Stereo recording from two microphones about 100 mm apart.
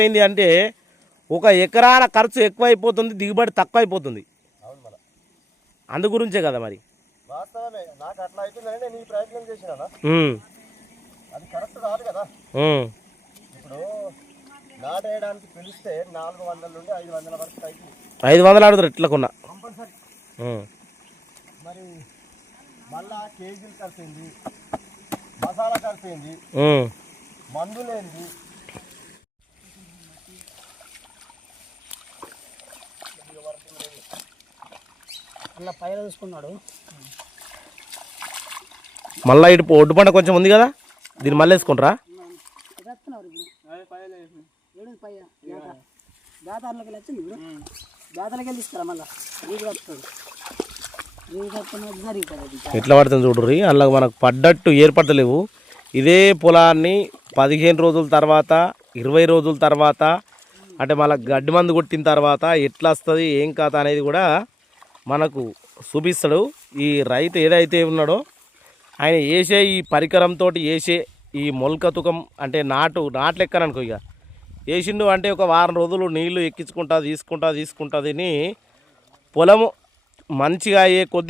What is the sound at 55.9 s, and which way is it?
Speech, centre (ahead or behind).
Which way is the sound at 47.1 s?
15° right (ahead or behind).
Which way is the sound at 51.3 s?
Centre (ahead or behind).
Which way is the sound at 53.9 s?
10° left (ahead or behind).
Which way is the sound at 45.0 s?
Centre (ahead or behind).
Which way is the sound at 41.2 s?
15° right (ahead or behind).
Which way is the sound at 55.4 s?
15° left (ahead or behind).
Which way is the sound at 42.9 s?
10° right (ahead or behind).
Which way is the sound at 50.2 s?
10° right (ahead or behind).